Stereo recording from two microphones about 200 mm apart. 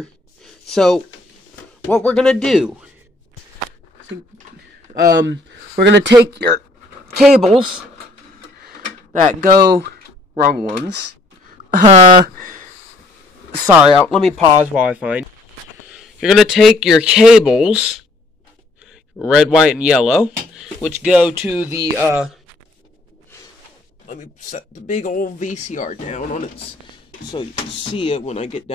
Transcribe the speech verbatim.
So, what we're gonna do, um, we're gonna take your cables that go, wrong ones, uh, sorry, I'll, let me pause while I find, you're gonna take your cables, red, white, and yellow, which go to the, uh, let me set the big old V C R down on it so you can see it when I get down.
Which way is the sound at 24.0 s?
40° left (ahead or behind).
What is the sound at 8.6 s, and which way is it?
Drawer open or close, 40° right (ahead or behind).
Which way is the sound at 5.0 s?
65° right (ahead or behind).